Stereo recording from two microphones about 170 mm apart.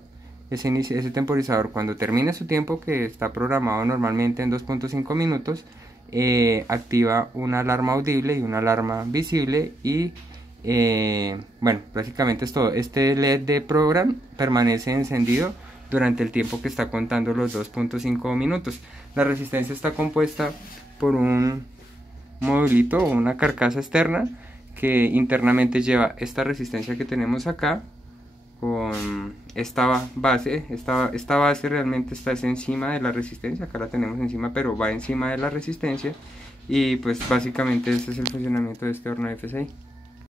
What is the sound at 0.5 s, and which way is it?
Speech, 20° right (ahead or behind).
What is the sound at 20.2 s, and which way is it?
Speech, centre (ahead or behind).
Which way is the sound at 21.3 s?
20° right (ahead or behind).